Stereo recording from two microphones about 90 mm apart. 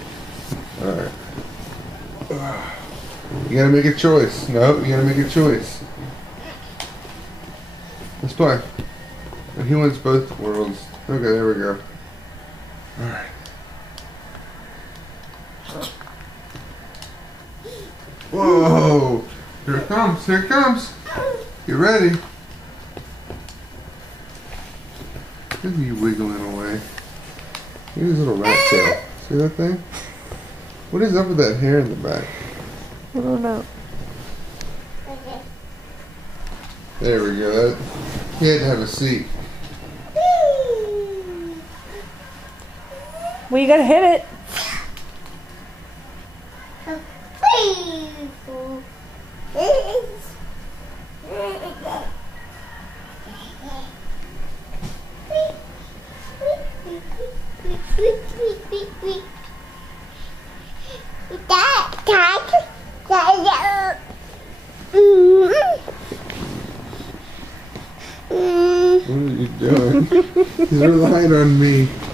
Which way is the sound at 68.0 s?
Centre (ahead or behind).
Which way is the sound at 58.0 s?
5° right (ahead or behind).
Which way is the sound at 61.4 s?
10° right (ahead or behind).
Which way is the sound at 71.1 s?
50° right (ahead or behind).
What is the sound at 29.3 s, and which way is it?
A man's voice, 25° right (ahead or behind).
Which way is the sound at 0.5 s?
5° left (ahead or behind).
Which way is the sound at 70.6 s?
35° right (ahead or behind).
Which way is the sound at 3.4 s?
Centre (ahead or behind).